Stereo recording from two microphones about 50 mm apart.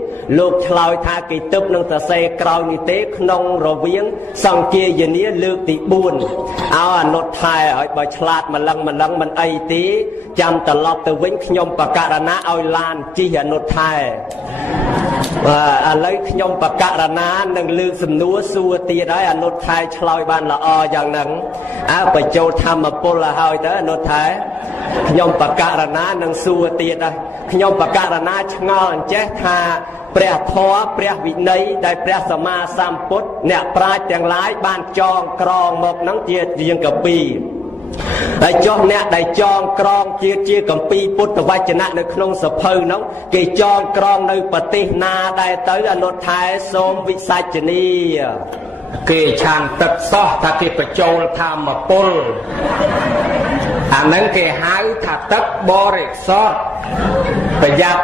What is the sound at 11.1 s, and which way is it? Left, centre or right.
A man's voice, left.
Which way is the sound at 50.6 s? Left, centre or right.
Right.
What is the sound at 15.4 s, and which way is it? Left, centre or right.
A man's voice, left.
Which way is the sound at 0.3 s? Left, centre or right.
Left.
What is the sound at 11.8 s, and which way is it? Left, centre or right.
A man's voice, left.